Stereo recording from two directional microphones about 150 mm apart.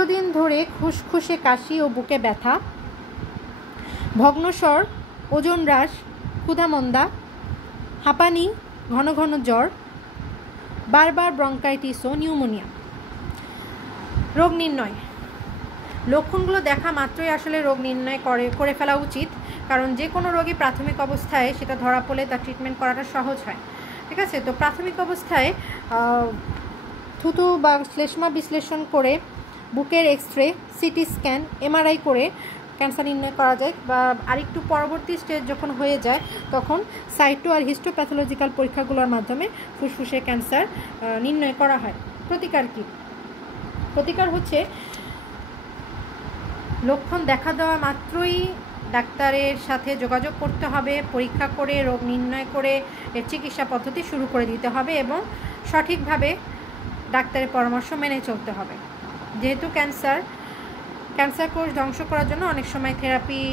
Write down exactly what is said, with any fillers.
দিন ধরে খুসখুসে কাশি ও বুকে ব্যথা, ভগ্নস্বর, ওজন হ্রাস, ক্ষুধামন্দা, হাঁপানি, ঘন ঘন জ্বর, বারবার ব্রঙ্কাইটিস ও নিউমোনিয়া। রোগ নির্ণয়, লক্ষণগুলো দেখা মাত্রই আসলে রোগ নির্ণয় করে করে ফেলা উচিত, কারণ যে কোনো রোগী প্রাথমিক অবস্থায় সেটা ধরা পড়লে তার ট্রিটমেন্ট করাটা সহজ হয়। ঠিক আছে, তো প্রাথমিক অবস্থায় থুতু বা শ্লেষ্মা বিশ্লেষণ করে বুকের X ray, CT scan, MRI করে ক্যান্সার নির্ণয় করা যায়, বা আরেকটু পরবর্তী স্টেজ যখন হয়ে যায় তখন সাইটো আর হিস্টোপ্যাথোলজিক্যাল পরীক্ষাগুলোর মাধ্যমে ফুসফুসের ক্যান্সার নির্ণয় করা হয়। প্রতিকার কী? প্রতিকার হচ্ছে লক্ষণ দেখা দেওয়া মাত্রই ডাক্তারের সাথে যোগাযোগ করতে হবে, পরীক্ষা করে রোগ নির্ণয় করে এর চিকিৎসা পদ্ধতি শুরু করে দিতে হবে এবং সঠিকভাবে ডাক্তারের পরামর্শ মেনে চলতে হবে। যেহেতু ক্যান্সার ক্যান্সার কোষ ধ্বংস করার জন্য অনেক সময় থেরাপি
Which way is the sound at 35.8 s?
25° left (ahead or behind).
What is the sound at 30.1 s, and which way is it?
A woman's voice, 45° left (ahead or behind).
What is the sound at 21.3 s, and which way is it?
A woman's voice, centre (ahead or behind).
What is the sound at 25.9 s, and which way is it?
Speech, 25° left (ahead or behind).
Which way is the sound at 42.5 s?
60° left (ahead or behind).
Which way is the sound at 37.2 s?
45° left (ahead or behind).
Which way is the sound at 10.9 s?
45° left (ahead or behind).